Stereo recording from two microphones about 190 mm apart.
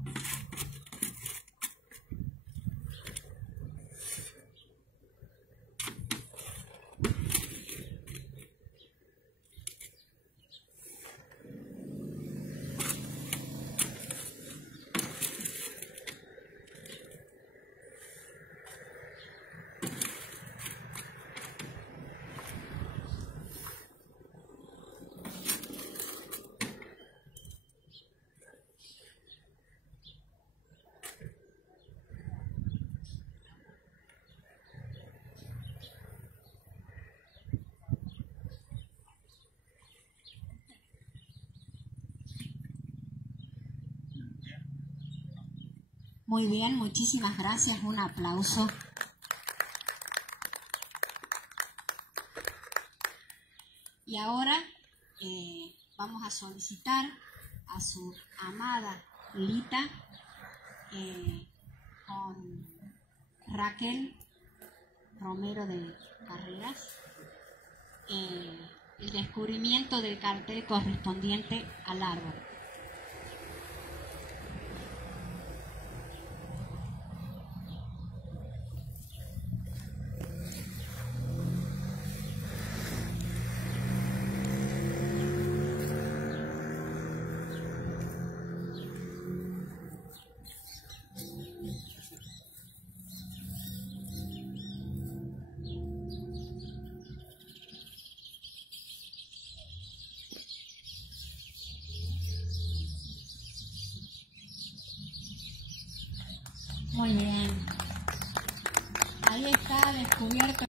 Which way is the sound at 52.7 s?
45° left (ahead or behind).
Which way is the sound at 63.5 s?
10° right (ahead or behind).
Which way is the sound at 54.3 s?
15° right (ahead or behind).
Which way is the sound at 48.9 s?
55° left (ahead or behind).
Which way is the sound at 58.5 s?
10° right (ahead or behind).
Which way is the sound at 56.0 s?
20° right (ahead or behind).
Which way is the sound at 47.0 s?
15° left (ahead or behind).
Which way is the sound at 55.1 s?
20° right (ahead or behind).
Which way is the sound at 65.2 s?
20° right (ahead or behind).